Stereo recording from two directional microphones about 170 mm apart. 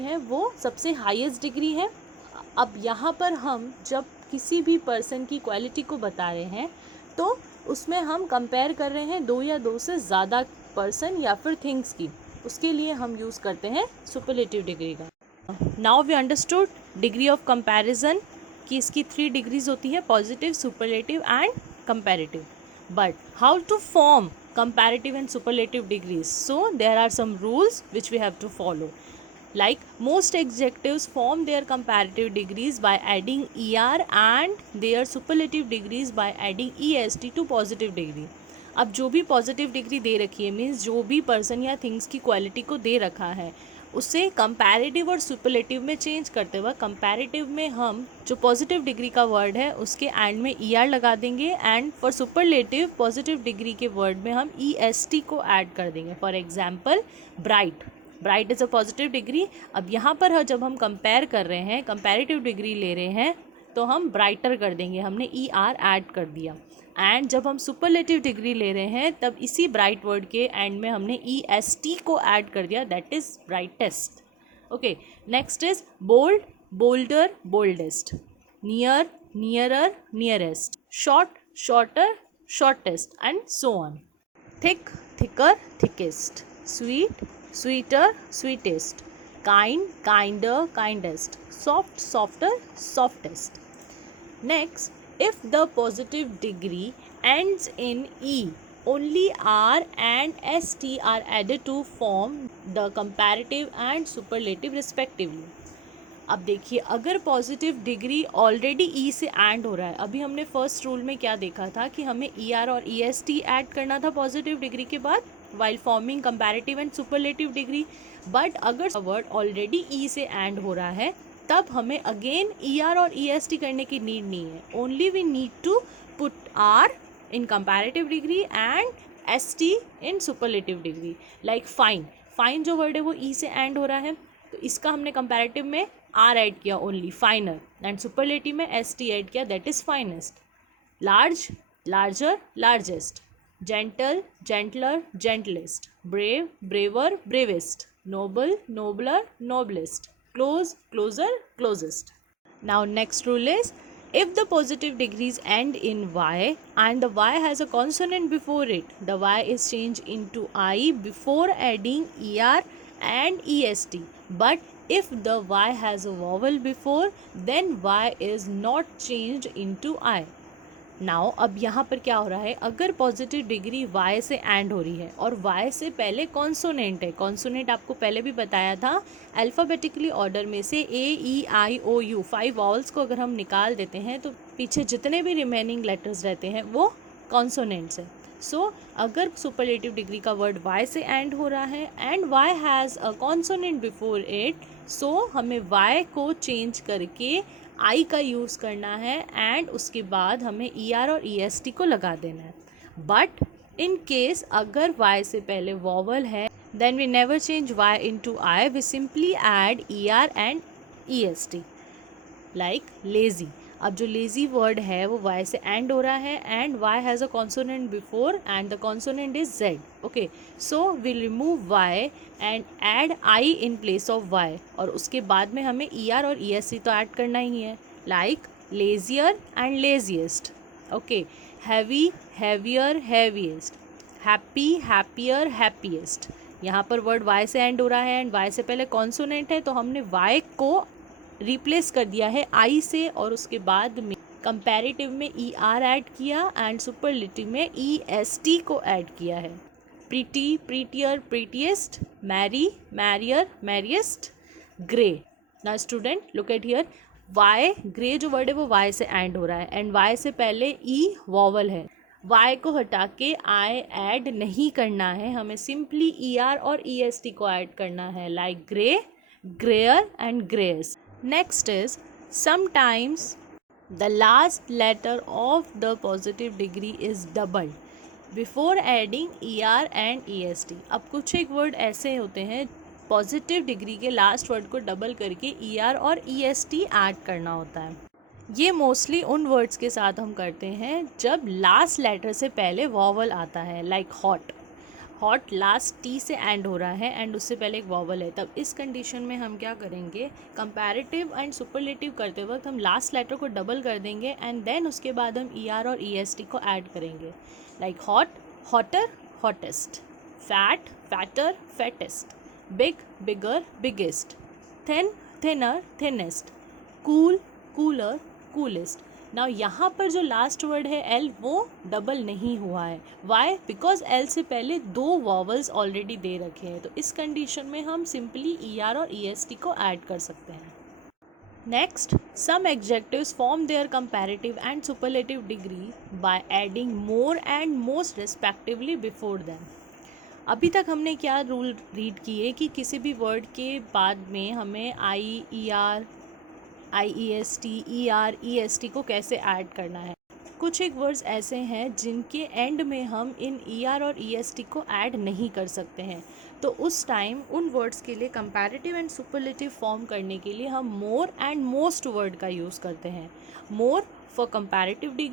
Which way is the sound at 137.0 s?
45° right (ahead or behind).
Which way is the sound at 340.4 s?
50° right (ahead or behind).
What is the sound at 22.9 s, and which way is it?
Speech, 50° right (ahead or behind).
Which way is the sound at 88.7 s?
15° right (ahead or behind).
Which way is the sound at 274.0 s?
50° right (ahead or behind).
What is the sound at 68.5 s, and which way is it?
A woman's voice, 55° right (ahead or behind).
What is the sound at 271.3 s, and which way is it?
A woman's voice, 55° right (ahead or behind).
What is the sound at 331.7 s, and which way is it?
A woman's voice, 45° right (ahead or behind).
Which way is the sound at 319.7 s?
45° right (ahead or behind).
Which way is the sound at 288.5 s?
50° right (ahead or behind).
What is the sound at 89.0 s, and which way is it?
A woman's voice, 40° right (ahead or behind).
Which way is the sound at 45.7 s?
45° right (ahead or behind).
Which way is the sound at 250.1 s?
45° right (ahead or behind).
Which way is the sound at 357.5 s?
75° right (ahead or behind).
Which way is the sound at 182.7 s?
45° right (ahead or behind).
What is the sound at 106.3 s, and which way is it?
A woman's voice, 45° right (ahead or behind).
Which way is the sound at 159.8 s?
40° right (ahead or behind).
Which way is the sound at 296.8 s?
50° right (ahead or behind).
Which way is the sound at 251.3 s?
45° right (ahead or behind).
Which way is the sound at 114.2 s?
45° right (ahead or behind).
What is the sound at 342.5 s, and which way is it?
Speech, 45° right (ahead or behind).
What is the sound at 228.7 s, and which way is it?
A woman's voice, 45° right (ahead or behind).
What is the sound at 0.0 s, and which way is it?
A woman's voice, 25° right (ahead or behind).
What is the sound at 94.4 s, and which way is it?
A woman's voice, 35° right (ahead or behind).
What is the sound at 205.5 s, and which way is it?
Speech, 45° right (ahead or behind).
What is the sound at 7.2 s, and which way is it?
A woman's voice, 20° right (ahead or behind).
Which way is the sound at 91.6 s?
30° right (ahead or behind).